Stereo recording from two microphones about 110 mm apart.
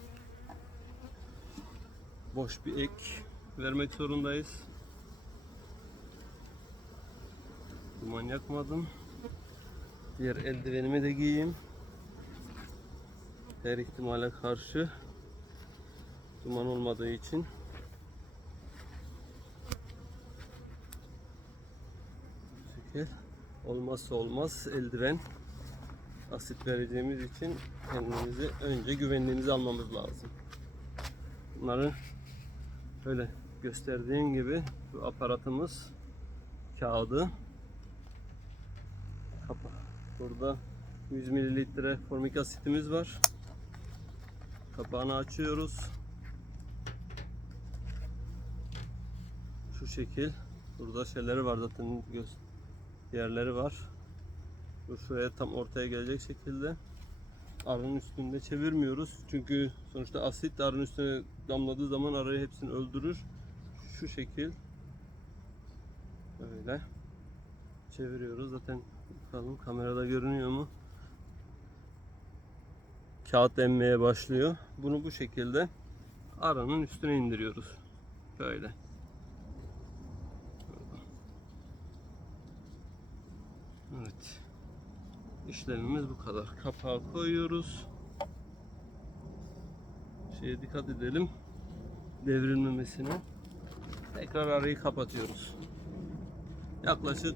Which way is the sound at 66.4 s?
25° right (ahead or behind).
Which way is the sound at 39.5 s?
25° left (ahead or behind).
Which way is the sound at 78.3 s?
15° right (ahead or behind).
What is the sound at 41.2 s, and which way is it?
Speech, 30° right (ahead or behind).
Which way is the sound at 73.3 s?
25° right (ahead or behind).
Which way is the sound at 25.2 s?
30° left (ahead or behind).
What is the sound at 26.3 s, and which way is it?
Speech, 30° right (ahead or behind).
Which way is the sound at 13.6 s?
20° right (ahead or behind).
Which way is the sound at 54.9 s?
25° right (ahead or behind).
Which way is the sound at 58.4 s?
25° right (ahead or behind).